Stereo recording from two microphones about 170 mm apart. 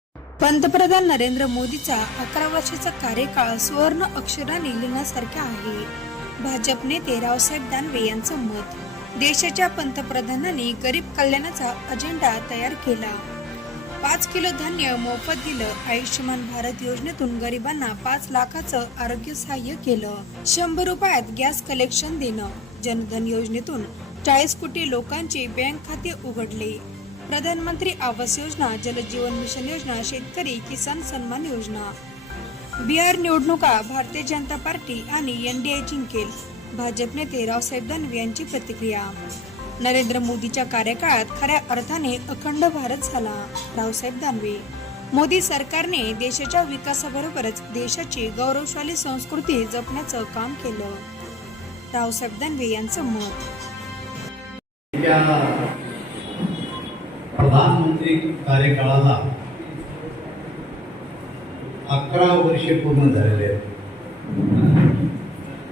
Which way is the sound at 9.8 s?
45° left (ahead or behind).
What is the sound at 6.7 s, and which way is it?
Speech, 40° left (ahead or behind).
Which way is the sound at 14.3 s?
50° left (ahead or behind).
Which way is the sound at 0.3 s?
40° left (ahead or behind).